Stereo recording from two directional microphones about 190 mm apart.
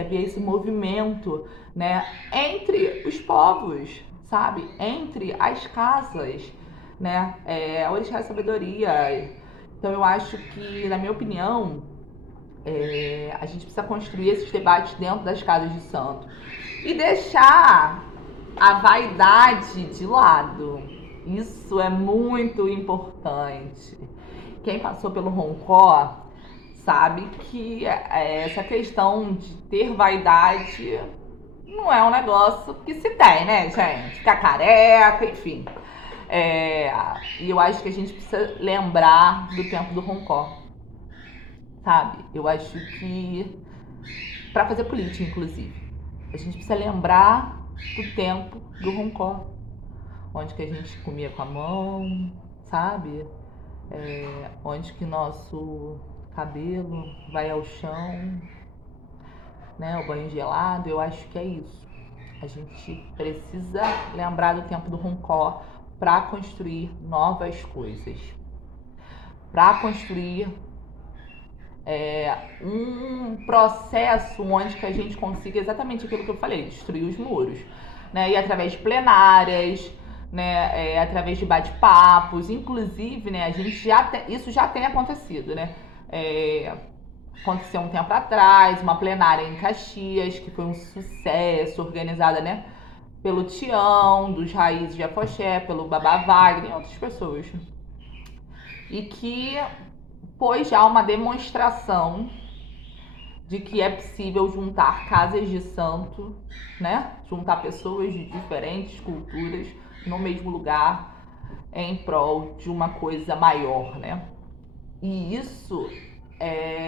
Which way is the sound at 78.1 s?
Centre (ahead or behind).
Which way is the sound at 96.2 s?
5° left (ahead or behind).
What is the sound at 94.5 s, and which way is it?
Speech, centre (ahead or behind).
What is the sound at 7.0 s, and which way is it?
Speech, 5° left (ahead or behind).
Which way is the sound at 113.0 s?
15° left (ahead or behind).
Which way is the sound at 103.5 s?
5° left (ahead or behind).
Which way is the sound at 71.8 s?
5° left (ahead or behind).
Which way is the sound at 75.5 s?
5° left (ahead or behind).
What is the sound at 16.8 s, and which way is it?
Speech, centre (ahead or behind).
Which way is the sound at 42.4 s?
Centre (ahead or behind).